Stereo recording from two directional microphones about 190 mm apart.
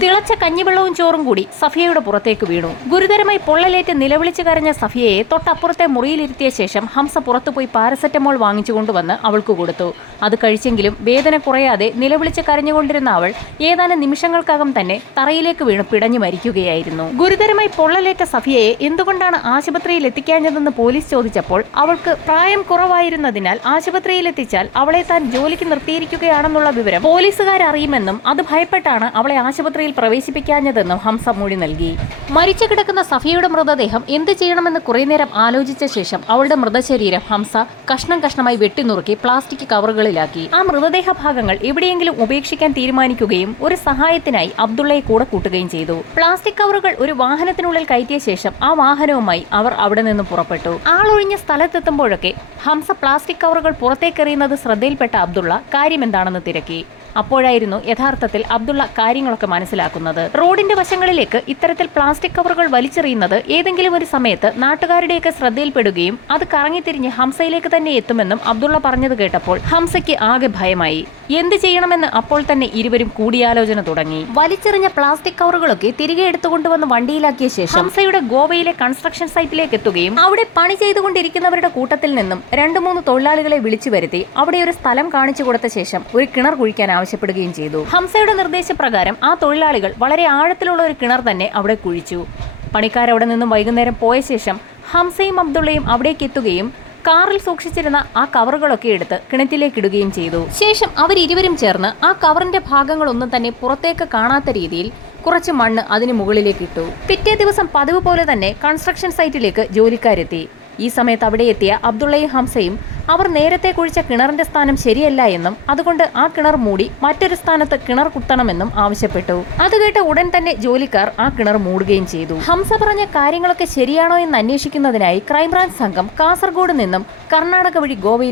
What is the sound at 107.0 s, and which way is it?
A woman's voice, 40° left (ahead or behind).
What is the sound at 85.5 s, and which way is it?
A woman's voice, 20° left (ahead or behind).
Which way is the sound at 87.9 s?
30° left (ahead or behind).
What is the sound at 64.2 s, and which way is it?
A woman's voice, 30° left (ahead or behind).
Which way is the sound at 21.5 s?
25° left (ahead or behind).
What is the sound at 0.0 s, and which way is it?
A woman's voice, 30° left (ahead or behind).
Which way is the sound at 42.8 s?
25° left (ahead or behind).